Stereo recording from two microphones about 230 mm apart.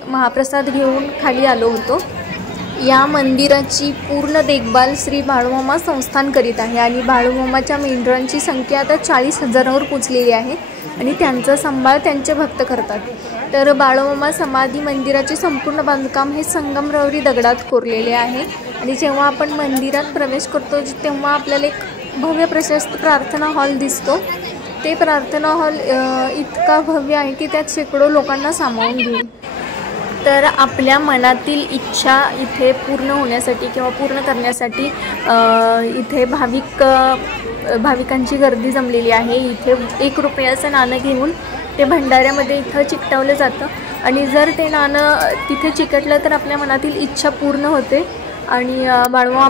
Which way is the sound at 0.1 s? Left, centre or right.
Centre.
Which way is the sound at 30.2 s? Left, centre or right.
Centre.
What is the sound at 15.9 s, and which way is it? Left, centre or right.
A woman's voice, centre.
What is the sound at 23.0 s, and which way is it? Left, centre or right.
Speech, centre.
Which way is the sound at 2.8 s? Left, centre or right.
Centre.